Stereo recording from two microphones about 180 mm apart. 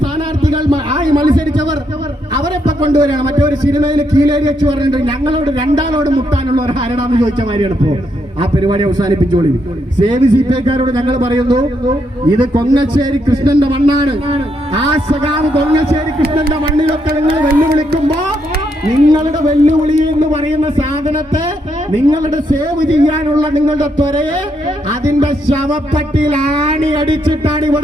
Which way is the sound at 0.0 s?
25° right (ahead or behind).